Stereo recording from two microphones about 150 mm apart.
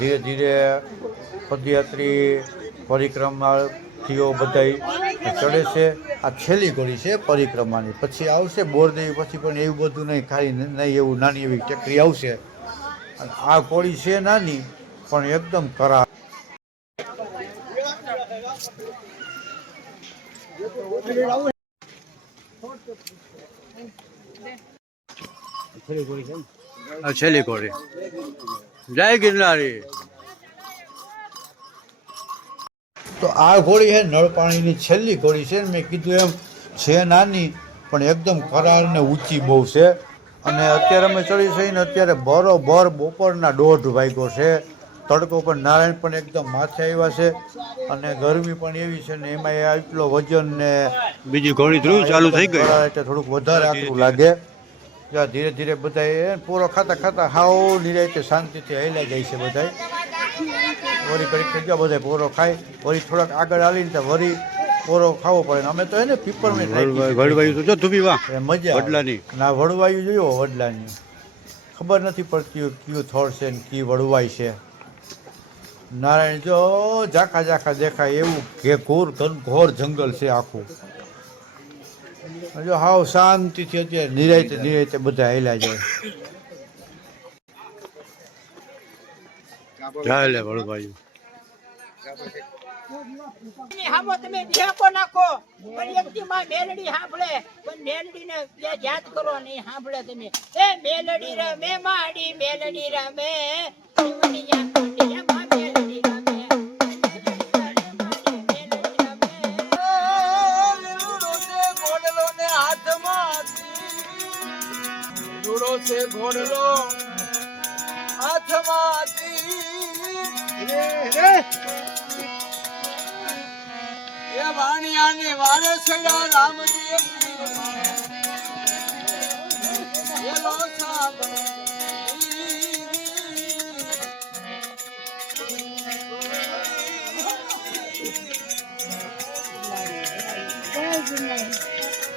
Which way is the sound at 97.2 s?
Centre (ahead or behind).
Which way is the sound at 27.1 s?
20° left (ahead or behind).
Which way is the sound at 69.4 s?
40° right (ahead or behind).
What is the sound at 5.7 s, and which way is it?
Speech, 40° right (ahead or behind).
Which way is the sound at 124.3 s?
10° left (ahead or behind).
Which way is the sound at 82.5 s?
25° right (ahead or behind).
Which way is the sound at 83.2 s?
55° right (ahead or behind).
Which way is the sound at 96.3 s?
30° left (ahead or behind).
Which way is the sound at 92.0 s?
90° left.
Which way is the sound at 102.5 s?
Centre (ahead or behind).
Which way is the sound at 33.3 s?
55° right (ahead or behind).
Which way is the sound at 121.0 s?
75° left (ahead or behind).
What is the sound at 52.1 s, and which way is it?
A man's voice, centre (ahead or behind).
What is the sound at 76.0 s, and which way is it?
A man's voice, 40° right (ahead or behind).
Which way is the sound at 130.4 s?
5° left (ahead or behind).